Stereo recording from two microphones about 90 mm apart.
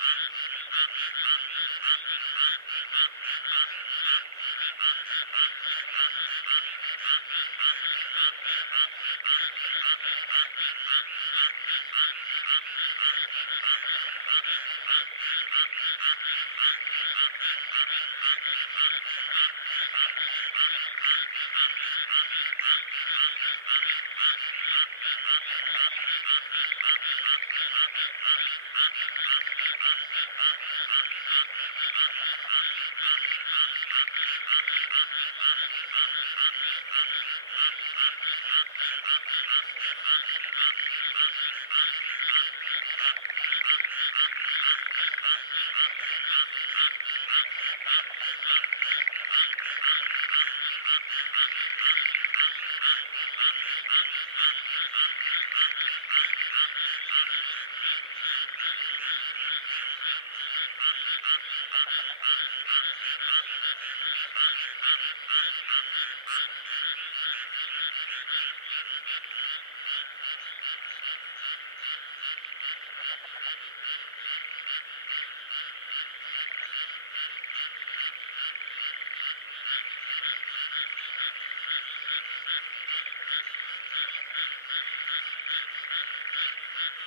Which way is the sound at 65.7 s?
50° right (ahead or behind).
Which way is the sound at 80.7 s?
40° left (ahead or behind).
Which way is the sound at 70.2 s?
50° right (ahead or behind).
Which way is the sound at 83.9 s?
40° left (ahead or behind).